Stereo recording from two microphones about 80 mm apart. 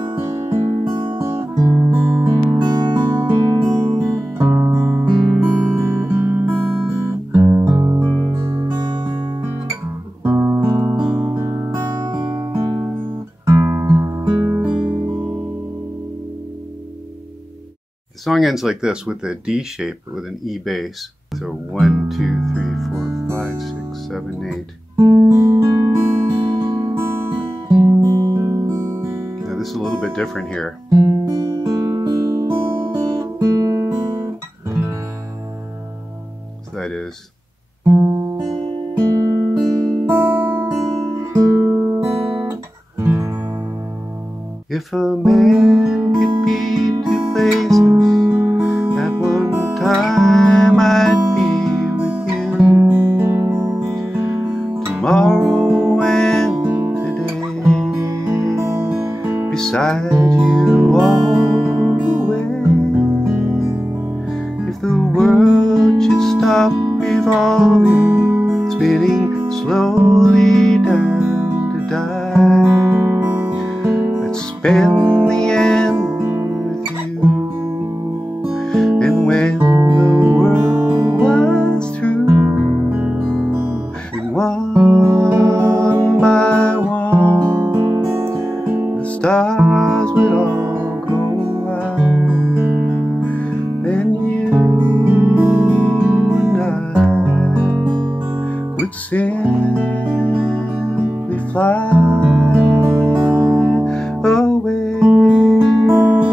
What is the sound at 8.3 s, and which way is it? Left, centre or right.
Music, right.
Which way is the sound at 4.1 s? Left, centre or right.
Right.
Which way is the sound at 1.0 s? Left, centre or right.
Right.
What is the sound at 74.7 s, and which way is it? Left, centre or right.
Music, centre.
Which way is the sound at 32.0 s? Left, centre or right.
Right.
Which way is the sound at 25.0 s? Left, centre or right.
Right.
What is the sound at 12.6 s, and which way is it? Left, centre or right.
Music, right.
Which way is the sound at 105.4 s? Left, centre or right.
Centre.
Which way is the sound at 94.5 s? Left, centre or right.
Right.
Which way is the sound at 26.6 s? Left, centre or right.
Right.